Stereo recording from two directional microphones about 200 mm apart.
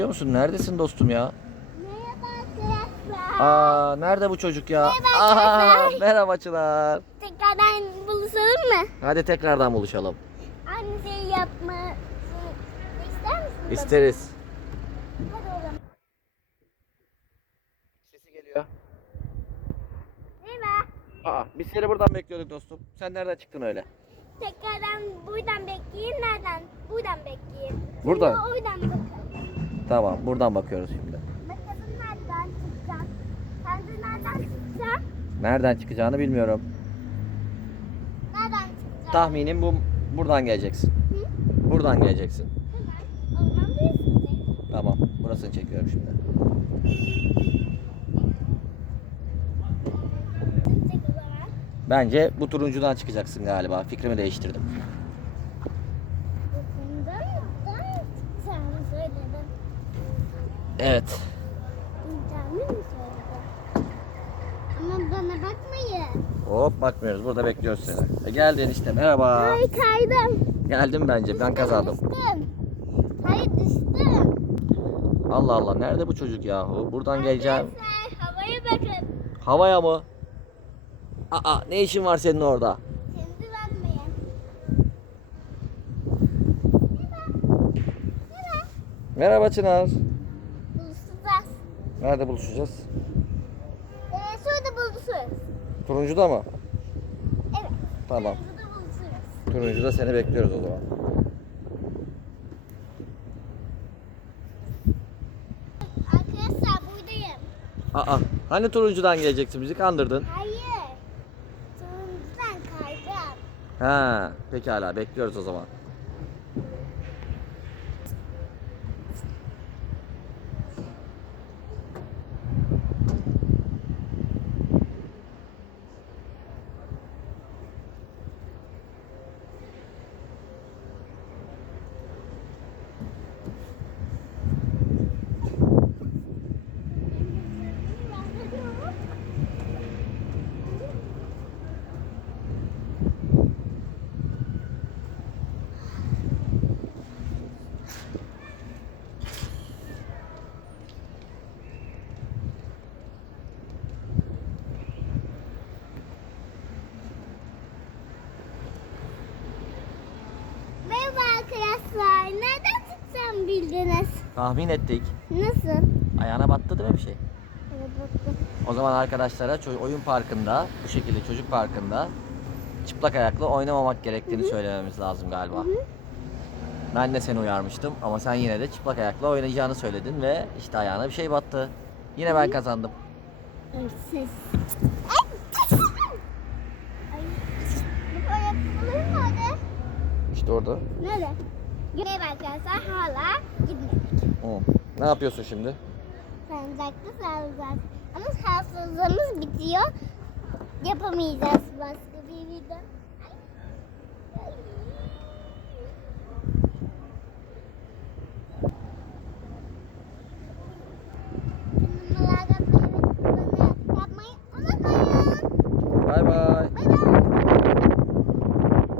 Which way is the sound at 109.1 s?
25° right (ahead or behind).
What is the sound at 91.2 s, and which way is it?
Child singing, 25° right (ahead or behind).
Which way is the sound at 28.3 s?
30° right (ahead or behind).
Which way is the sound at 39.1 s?
5° right (ahead or behind).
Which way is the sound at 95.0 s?
30° right (ahead or behind).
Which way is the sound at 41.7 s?
15° right (ahead or behind).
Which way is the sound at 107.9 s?
5° right (ahead or behind).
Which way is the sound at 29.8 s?
5° right (ahead or behind).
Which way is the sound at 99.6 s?
10° right (ahead or behind).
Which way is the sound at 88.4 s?
25° right (ahead or behind).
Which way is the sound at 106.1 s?
65° right (ahead or behind).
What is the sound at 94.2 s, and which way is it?
Child singing, 15° right (ahead or behind).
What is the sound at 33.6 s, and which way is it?
Vehicle, 15° right (ahead or behind).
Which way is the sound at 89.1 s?
5° right (ahead or behind).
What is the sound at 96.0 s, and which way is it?
Speech, 10° right (ahead or behind).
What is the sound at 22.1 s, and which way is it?
Speech, 5° right (ahead or behind).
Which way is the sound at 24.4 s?
15° right (ahead or behind).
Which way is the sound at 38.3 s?
15° right (ahead or behind).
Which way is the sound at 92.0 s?
10° right (ahead or behind).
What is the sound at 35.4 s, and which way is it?
Speech, 5° right (ahead or behind).